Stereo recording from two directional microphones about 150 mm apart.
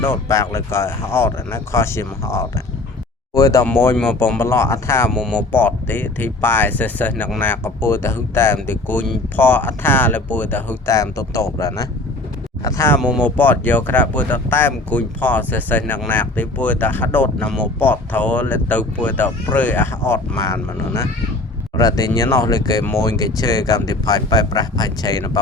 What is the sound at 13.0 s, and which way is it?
Speech, 10° right (ahead or behind).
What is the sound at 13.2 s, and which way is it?
Speech, 10° left (ahead or behind).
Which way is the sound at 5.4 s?
10° left (ahead or behind).